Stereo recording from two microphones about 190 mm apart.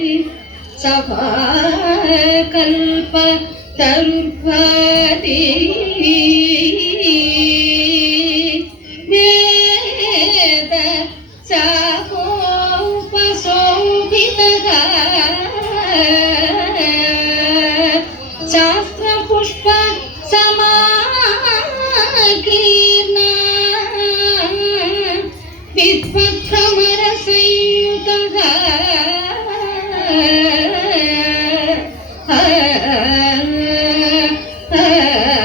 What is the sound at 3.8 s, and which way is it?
Carnatic music, 45° left (ahead or behind).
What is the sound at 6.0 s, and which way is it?
Music, 45° left (ahead or behind).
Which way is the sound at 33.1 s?
45° left (ahead or behind).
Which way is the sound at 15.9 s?
45° left (ahead or behind).